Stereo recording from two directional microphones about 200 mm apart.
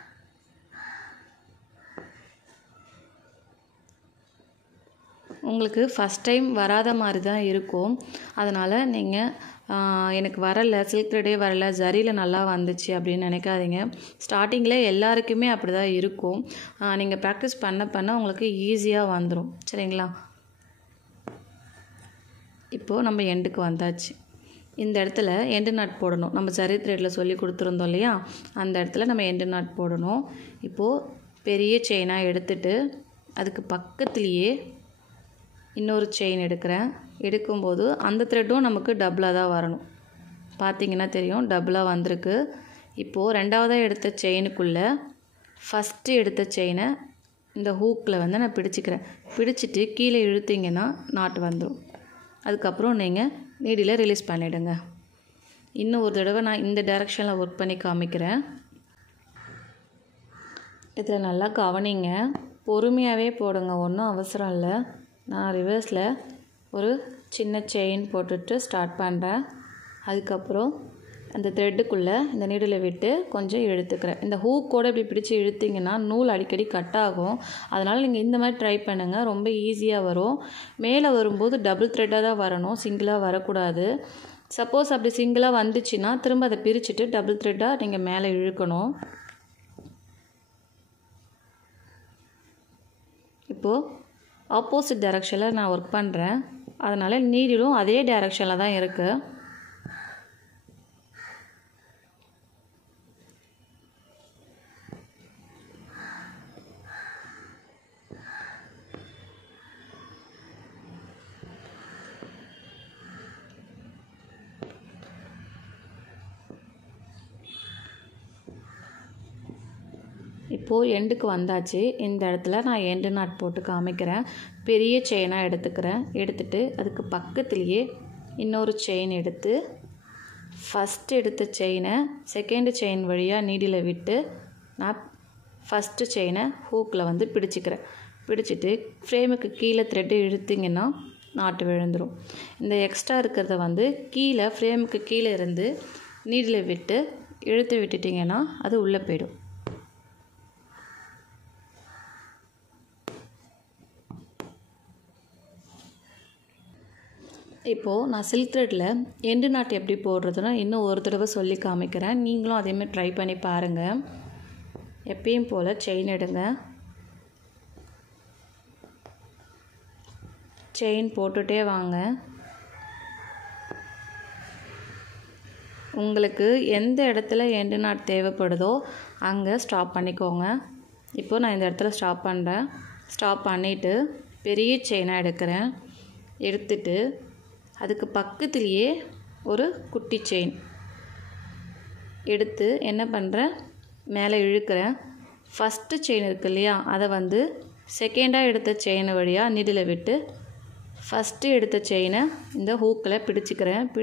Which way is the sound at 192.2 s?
35° left (ahead or behind).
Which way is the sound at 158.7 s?
35° left (ahead or behind).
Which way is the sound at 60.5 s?
30° left (ahead or behind).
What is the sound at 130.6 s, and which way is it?
A woman's voice, 30° left (ahead or behind).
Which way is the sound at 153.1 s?
25° right (ahead or behind).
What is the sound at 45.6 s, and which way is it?
A woman's voice, 40° left (ahead or behind).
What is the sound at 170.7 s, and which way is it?
A woman's voice, 35° left (ahead or behind).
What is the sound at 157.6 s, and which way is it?
A woman's voice, 30° left (ahead or behind).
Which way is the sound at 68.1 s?
25° left (ahead or behind).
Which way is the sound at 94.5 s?
30° left (ahead or behind).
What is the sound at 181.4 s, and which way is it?
A woman's voice, 35° left (ahead or behind).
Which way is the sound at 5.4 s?
35° left (ahead or behind).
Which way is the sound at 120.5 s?
30° left (ahead or behind).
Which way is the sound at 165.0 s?
35° left (ahead or behind).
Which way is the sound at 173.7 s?
20° right (ahead or behind).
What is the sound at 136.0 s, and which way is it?
Speech, 30° left (ahead or behind).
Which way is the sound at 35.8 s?
35° left (ahead or behind).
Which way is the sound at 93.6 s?
30° left (ahead or behind).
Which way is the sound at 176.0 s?
30° left (ahead or behind).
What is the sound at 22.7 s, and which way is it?
A woman's voice, 35° left (ahead or behind).